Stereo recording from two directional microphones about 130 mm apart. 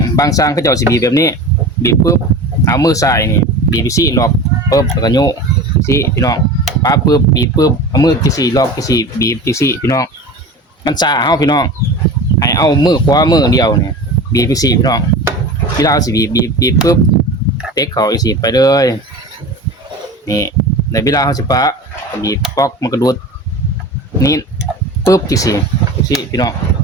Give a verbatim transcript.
บางสร้างเขาเจ้าสิบีบแบบนี้บีบปุ๊บเอามือใส่นี่บีบไปซี่รอบปุ๊บแล้วก็โยกซี่พี่น้องป้าปุ๊บบีบปุ๊บเอามือที่สี่รอบที่สี่บีบที่สี่พี่น้องมันซ่าเฮาพี่น้องให้เอามือขวามือเดียวเนี่ยบีบที่สี่พี่น้องเวลาสิบีบบีบบีบปุ๊บเต็กเขาอีกสี่ไปเลยนี่ในเวลาเขาสิปะบีบปอกมันกระดุดนี่ปุ๊บที่สี่ที่สี่พี่น้อง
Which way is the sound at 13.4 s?
30° left (ahead or behind).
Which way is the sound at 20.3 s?
25° left (ahead or behind).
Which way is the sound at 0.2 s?
25° left (ahead or behind).